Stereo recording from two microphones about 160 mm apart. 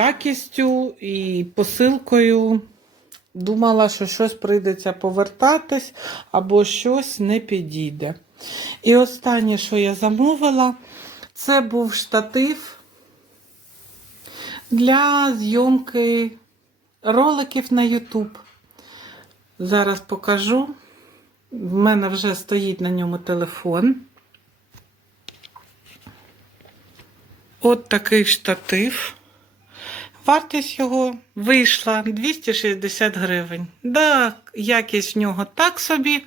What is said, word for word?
якістю і посилкою. Думала, що щось прийдеться повертатись або щось не підійде. І останнє, що я замовила, це був штатив для зйомки роликів на ютуб. Зараз покажу. В мене вже стоїть на ньому телефон. От такий штатив. Вартість його вийшла двісті шістдесят гривень. Да, якість в нього так собі,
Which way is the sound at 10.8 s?
15° right (ahead or behind).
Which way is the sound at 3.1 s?
25° right (ahead or behind).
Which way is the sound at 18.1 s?
25° right (ahead or behind).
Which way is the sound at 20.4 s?
20° right (ahead or behind).